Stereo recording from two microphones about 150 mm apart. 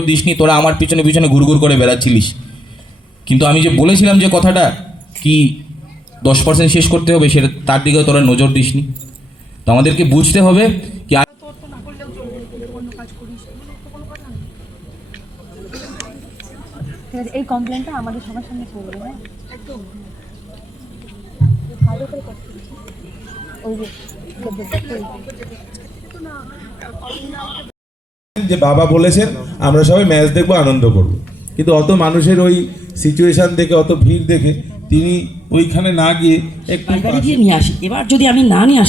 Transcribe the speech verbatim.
দিসনি, তোরা আমার পিছনে পিছনে ঘুরঘুর করে বেড়াচ্ছিলিস। কিন্তু আমি যে বলেছিলাম যে কথাটা কি দশ পার্সেন্ট শেষ করতে হবে, সেটা তার দিকেও তোরা নজর দিসনি। তো আমাদেরকে বুঝতে হবে কি এই কমপ্লেনটা আমাদের সবার সামনে করবে না, একদম ভালো করে করতে যে বাবা বলেছেন আমরা সবাই ম্যাচ দেখবো, আনন্দ করবো, কিন্তু অত মানুষের ওই সিচুয়েশন দেখে, অত ভিড় দেখে তিনি ওইখানে না গিয়ে একটু নিয়ে আসি। এবার যদি আমি না নিয়ে আসি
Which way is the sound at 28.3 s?
20° left (ahead or behind).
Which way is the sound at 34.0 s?
60° left (ahead or behind).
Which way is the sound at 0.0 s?
30° left (ahead or behind).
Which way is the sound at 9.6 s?
Centre (ahead or behind).